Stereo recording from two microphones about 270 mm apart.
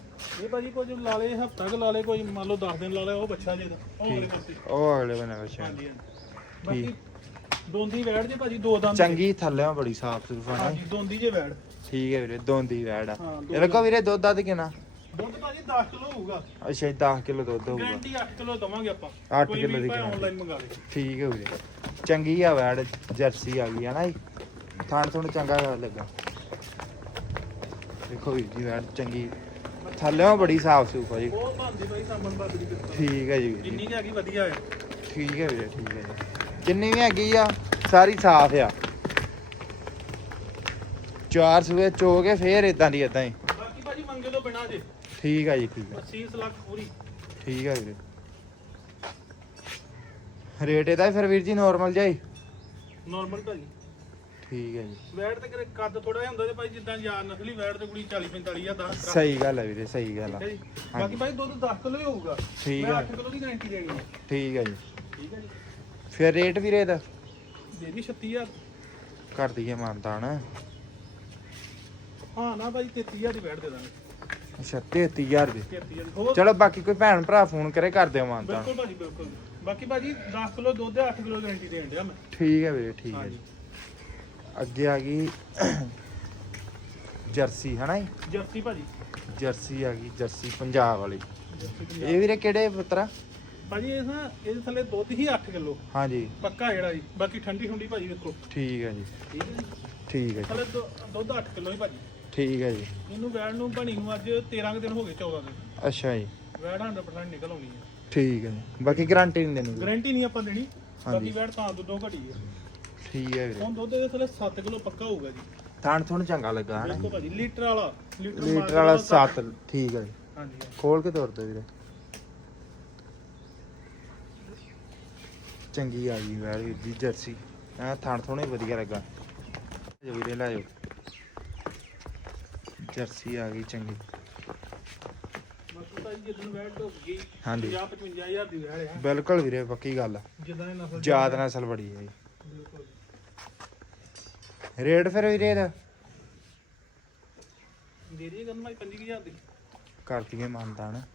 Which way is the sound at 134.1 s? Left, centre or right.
Centre.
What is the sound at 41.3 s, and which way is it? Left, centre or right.
Speech, centre.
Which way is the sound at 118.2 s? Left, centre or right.
Centre.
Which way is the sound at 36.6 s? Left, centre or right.
Centre.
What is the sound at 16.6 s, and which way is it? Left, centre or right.
A man's voice, centre.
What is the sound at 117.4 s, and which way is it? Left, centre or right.
Speech, right.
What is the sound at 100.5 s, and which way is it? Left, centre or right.
A man's voice, centre.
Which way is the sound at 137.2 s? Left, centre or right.
Centre.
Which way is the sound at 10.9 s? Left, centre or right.
Centre.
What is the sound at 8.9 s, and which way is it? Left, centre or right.
A man's voice, centre.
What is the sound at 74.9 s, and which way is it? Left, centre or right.
A man's voice, centre.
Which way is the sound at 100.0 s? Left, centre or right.
Centre.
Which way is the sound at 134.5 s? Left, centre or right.
Centre.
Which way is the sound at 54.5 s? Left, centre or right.
Centre.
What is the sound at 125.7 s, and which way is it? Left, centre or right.
Speech, centre.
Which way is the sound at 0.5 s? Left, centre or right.
Centre.